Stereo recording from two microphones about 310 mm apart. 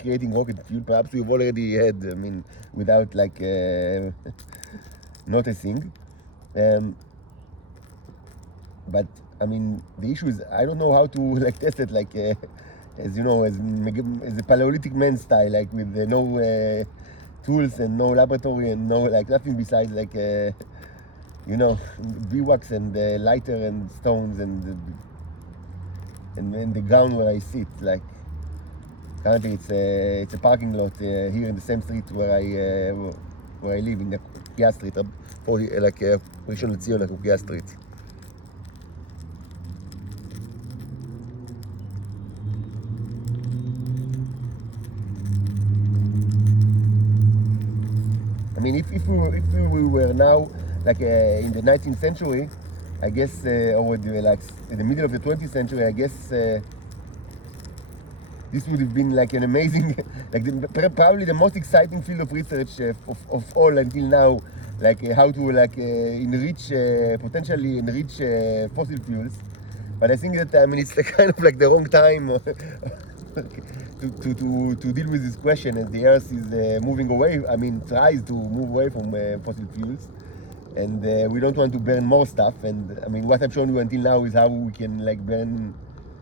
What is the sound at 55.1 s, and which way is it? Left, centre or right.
Speech, left.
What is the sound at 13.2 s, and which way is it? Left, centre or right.
Speech, left.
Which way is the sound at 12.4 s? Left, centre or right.
Left.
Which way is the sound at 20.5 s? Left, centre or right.
Left.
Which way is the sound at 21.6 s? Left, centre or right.
Left.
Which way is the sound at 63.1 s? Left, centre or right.
Left.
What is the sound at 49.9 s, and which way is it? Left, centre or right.
Speech, left.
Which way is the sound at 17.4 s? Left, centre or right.
Left.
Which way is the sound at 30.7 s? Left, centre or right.
Left.